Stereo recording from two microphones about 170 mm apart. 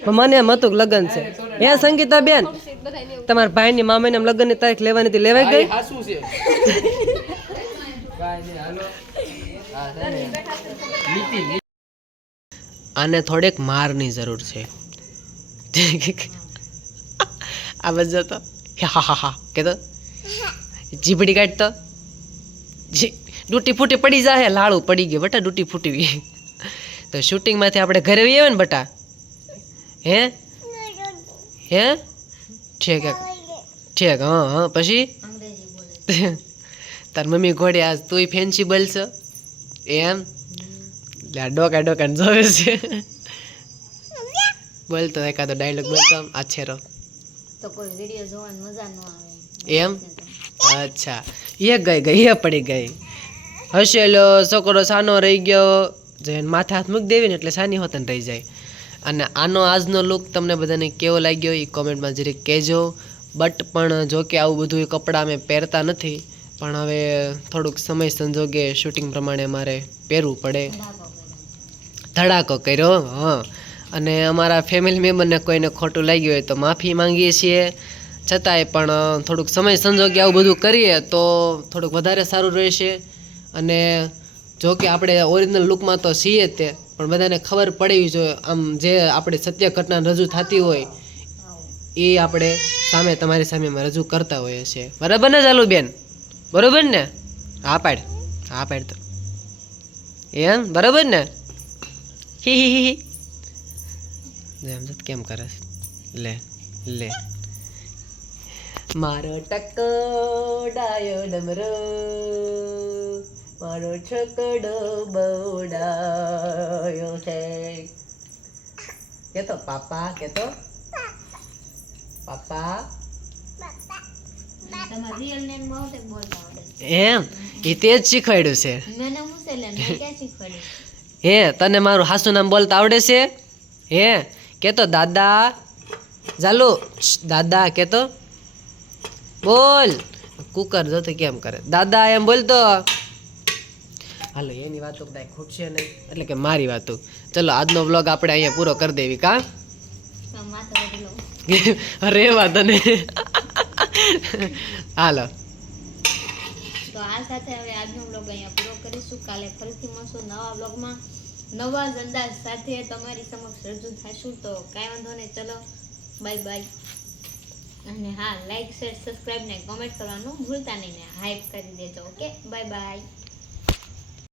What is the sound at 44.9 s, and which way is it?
A man's voice, 10° right (ahead or behind).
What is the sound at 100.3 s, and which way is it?
Speech, 5° left (ahead or behind).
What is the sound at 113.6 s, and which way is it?
Speech, 10° right (ahead or behind).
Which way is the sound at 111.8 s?
5° right (ahead or behind).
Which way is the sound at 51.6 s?
15° left (ahead or behind).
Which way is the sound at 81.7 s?
25° right (ahead or behind).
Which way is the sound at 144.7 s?
10° left (ahead or behind).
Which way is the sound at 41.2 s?
10° left (ahead or behind).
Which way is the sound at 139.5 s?
15° right (ahead or behind).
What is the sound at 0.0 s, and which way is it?
Speech, 15° right (ahead or behind).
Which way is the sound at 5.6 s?
35° right (ahead or behind).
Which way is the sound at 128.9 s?
30° left (ahead or behind).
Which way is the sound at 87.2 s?
35° right (ahead or behind).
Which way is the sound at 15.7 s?
Centre (ahead or behind).